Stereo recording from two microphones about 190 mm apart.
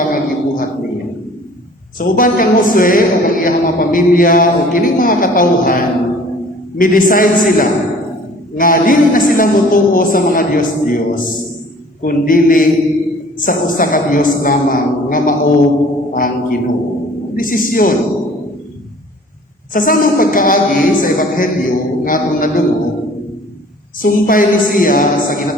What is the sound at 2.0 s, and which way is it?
A woman's voice, 50° left (ahead or behind).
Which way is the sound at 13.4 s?
45° left (ahead or behind).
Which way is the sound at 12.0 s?
50° left (ahead or behind).